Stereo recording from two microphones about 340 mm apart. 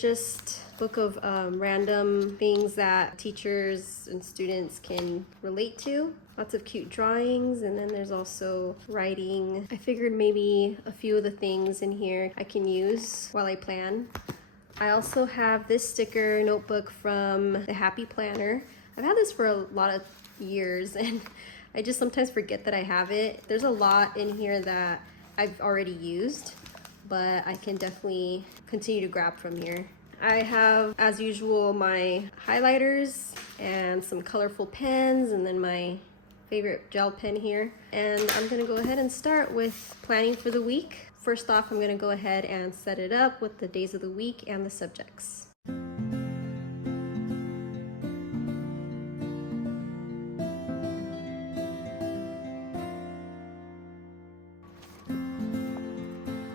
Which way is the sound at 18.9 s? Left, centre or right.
Left.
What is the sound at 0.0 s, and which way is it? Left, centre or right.
Speech, left.